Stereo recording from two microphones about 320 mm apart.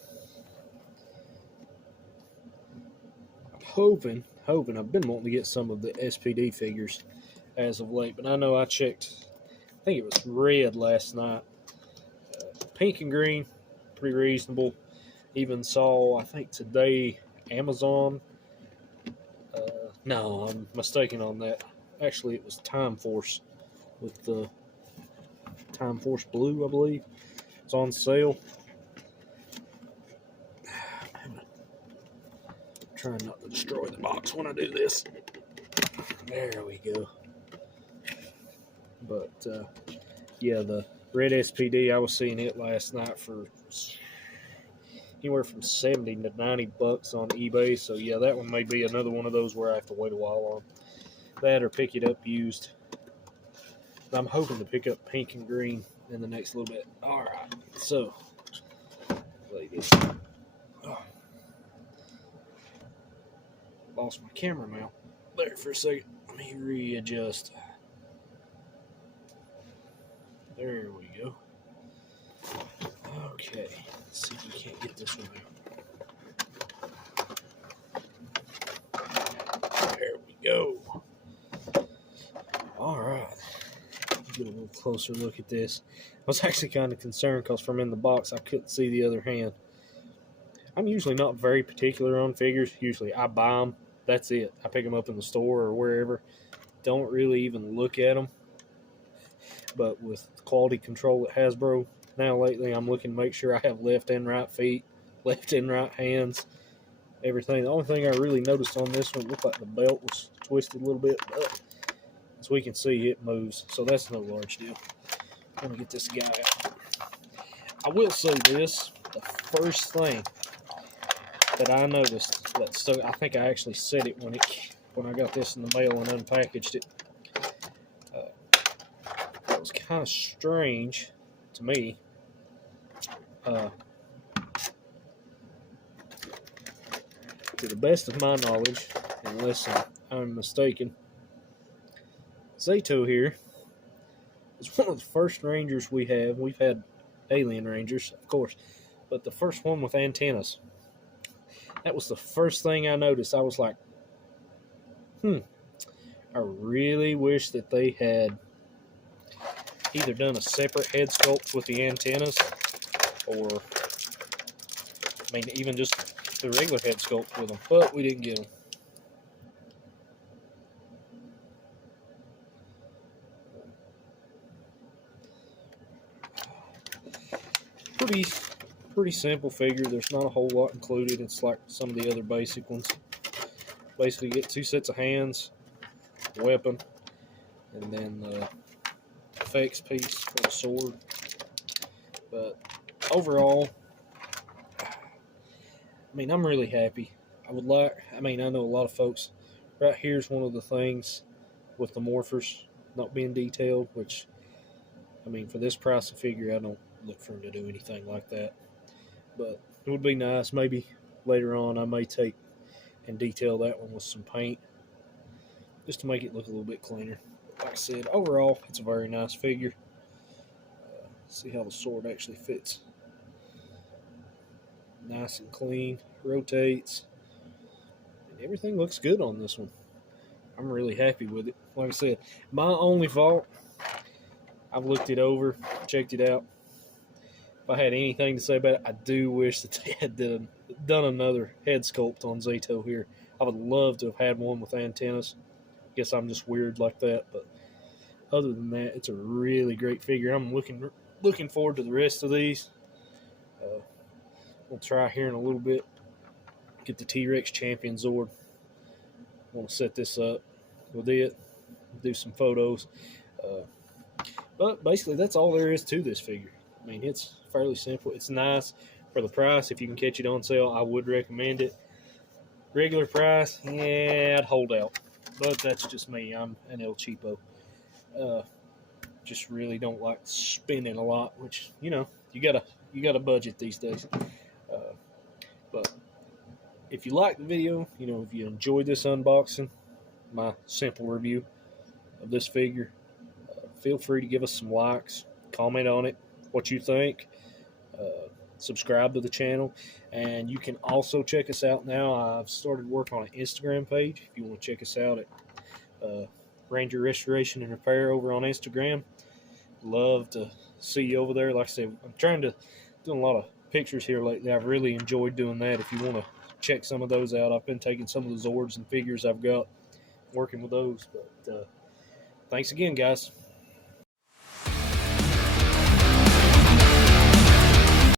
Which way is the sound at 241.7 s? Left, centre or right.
Centre.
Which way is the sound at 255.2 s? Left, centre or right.
Centre.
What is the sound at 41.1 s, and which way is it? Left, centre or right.
Speech, centre.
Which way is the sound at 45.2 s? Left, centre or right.
Centre.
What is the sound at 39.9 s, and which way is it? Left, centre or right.
Music, centre.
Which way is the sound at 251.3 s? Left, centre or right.
Right.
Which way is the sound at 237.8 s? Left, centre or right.
Centre.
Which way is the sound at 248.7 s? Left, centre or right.
Right.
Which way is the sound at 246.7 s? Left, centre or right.
Centre.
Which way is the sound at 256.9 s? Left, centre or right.
Centre.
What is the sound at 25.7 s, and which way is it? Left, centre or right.
A man's voice, centre.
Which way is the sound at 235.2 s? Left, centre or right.
Centre.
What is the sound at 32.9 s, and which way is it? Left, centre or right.
A man's voice, centre.